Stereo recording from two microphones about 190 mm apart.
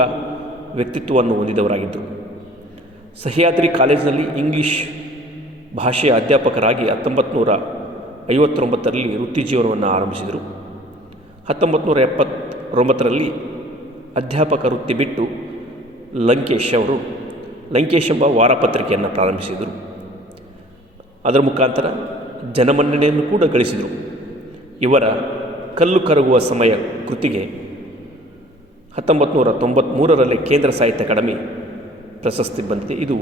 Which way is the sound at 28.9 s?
30° right (ahead or behind).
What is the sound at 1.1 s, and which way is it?
A man's voice, 35° right (ahead or behind).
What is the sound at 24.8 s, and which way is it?
A man's voice, 35° right (ahead or behind).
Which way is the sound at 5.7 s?
30° right (ahead or behind).